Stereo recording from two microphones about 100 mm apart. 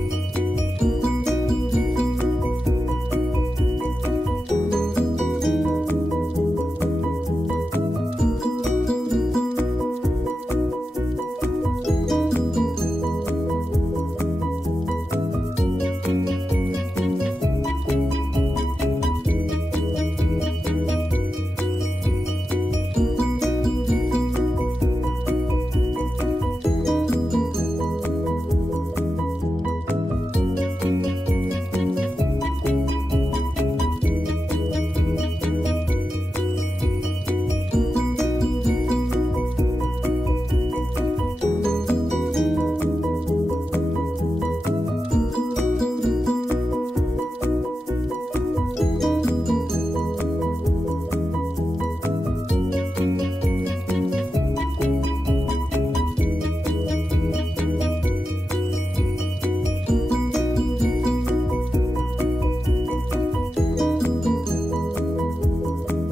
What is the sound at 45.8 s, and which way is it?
Music, centre (ahead or behind).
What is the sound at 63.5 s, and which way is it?
Music, centre (ahead or behind).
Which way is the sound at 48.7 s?
Centre (ahead or behind).